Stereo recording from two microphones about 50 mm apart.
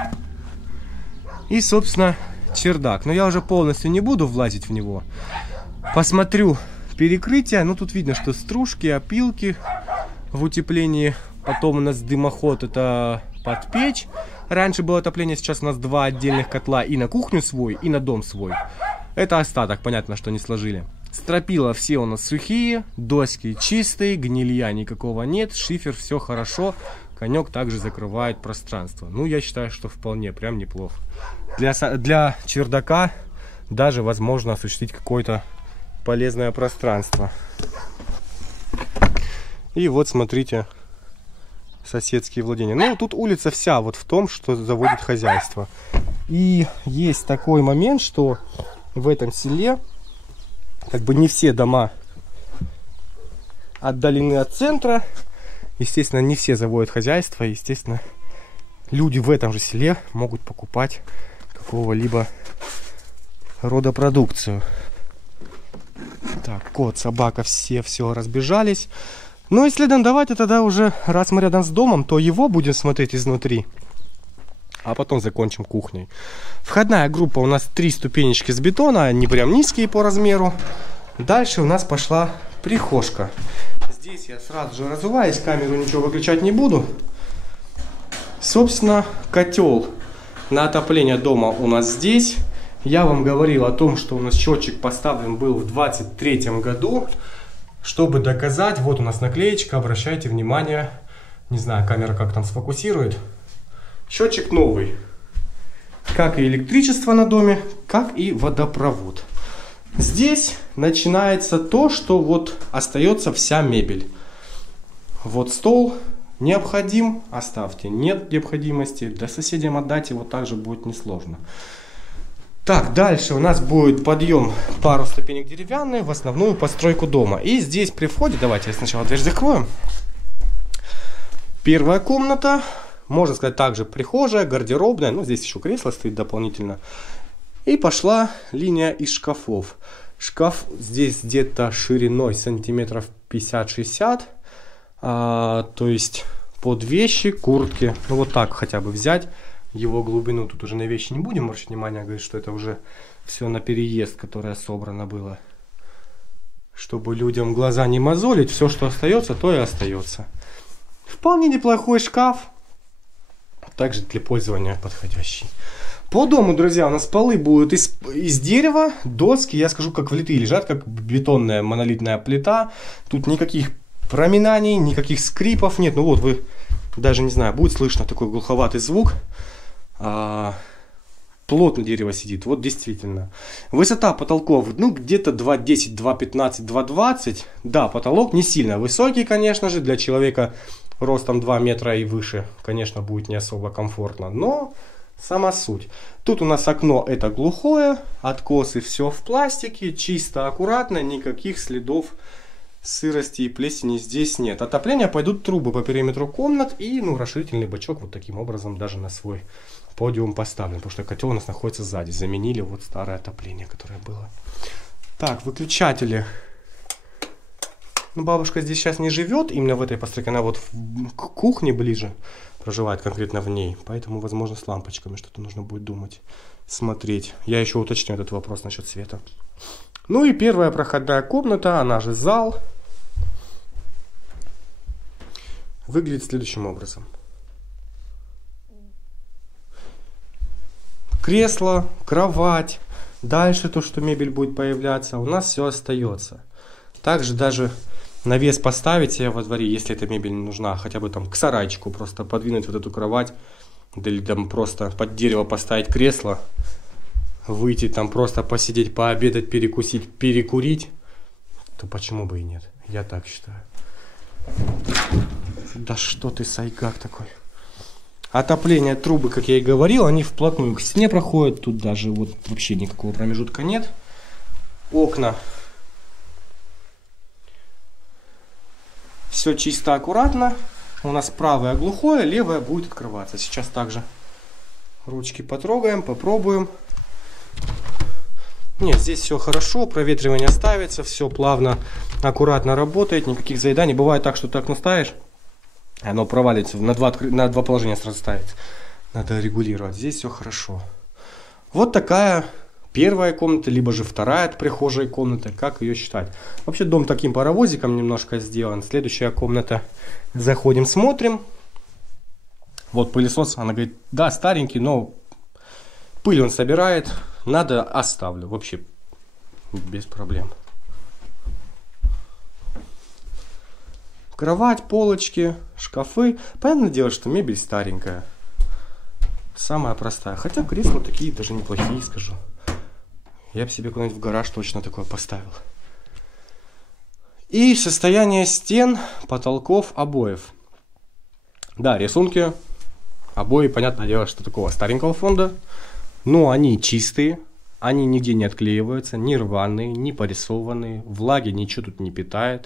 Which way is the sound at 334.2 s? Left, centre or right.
Centre.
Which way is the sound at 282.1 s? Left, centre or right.
Centre.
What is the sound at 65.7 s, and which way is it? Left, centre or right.
Wood, right.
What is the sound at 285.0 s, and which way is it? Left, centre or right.
Speech, centre.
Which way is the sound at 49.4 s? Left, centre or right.
Left.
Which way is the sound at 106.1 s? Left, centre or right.
Centre.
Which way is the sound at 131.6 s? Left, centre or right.
Centre.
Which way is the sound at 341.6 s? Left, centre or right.
Left.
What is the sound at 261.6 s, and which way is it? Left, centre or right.
Speech, left.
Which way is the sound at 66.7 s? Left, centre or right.
Centre.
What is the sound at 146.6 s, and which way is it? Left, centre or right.
Speech, centre.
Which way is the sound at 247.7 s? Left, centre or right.
Centre.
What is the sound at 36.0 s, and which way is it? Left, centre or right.
Speech, centre.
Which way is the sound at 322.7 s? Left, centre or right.
Centre.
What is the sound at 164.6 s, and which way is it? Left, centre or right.
Speech, centre.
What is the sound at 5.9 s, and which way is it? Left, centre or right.
Speech, centre.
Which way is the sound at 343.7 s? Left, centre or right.
Left.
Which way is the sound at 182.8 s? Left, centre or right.
Left.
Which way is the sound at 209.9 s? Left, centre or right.
Centre.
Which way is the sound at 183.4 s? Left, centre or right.
Centre.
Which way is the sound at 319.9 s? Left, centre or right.
Left.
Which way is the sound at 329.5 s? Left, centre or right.
Left.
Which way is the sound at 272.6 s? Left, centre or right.
Centre.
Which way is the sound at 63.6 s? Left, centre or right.
Left.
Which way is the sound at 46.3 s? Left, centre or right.
Left.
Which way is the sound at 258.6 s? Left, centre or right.
Centre.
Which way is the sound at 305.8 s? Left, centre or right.
Left.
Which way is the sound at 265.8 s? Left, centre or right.
Left.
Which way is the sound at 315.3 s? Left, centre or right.
Left.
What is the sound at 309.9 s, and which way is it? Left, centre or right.
Speech, left.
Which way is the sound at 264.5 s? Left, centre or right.
Left.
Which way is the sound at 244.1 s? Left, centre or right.
Left.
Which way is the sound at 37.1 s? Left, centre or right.
Left.